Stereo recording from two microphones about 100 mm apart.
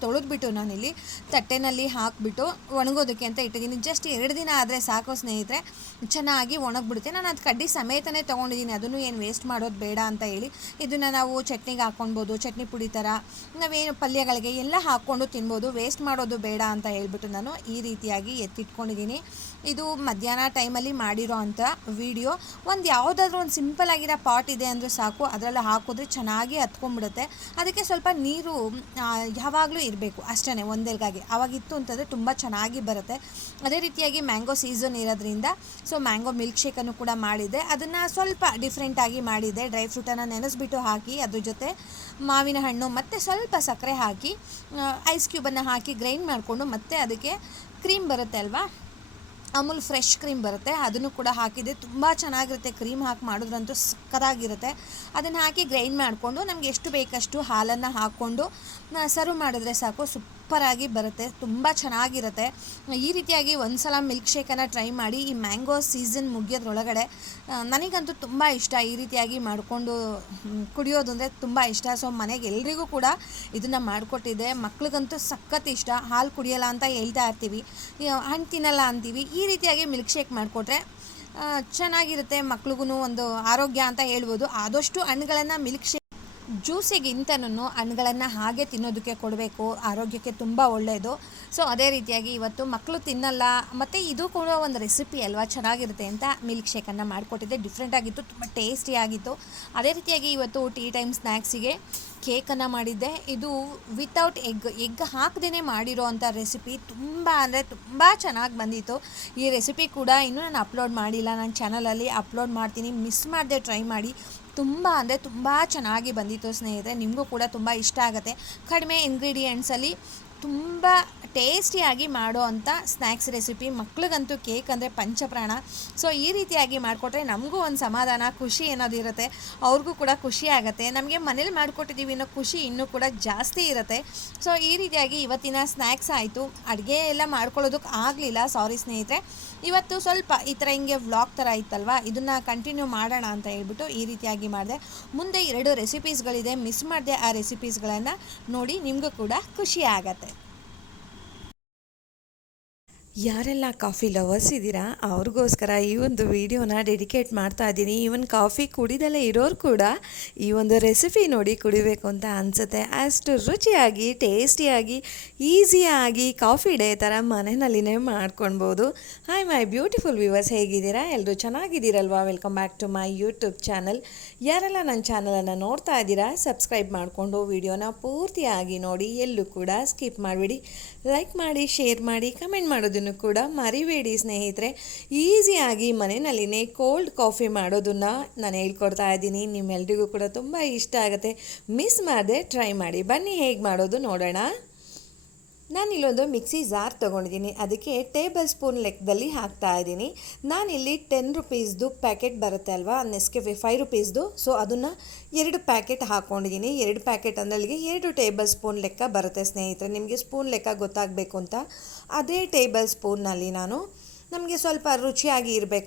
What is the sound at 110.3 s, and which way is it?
Speech, 25° left (ahead or behind).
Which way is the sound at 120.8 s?
40° left (ahead or behind).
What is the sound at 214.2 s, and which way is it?
A woman's voice, 35° left (ahead or behind).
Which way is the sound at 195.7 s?
60° left (ahead or behind).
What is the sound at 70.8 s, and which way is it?
A woman's voice, 40° left (ahead or behind).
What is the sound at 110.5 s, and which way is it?
A woman's voice, 40° left (ahead or behind).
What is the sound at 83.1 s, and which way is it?
Speech, 40° left (ahead or behind).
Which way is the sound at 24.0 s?
35° left (ahead or behind).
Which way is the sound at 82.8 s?
30° left (ahead or behind).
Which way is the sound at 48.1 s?
40° left (ahead or behind).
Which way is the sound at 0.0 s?
40° left (ahead or behind).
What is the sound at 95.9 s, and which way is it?
A woman's voice, 40° left (ahead or behind).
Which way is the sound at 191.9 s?
75° left (ahead or behind).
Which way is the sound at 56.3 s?
30° left (ahead or behind).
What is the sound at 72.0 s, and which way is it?
Speech, 35° left (ahead or behind).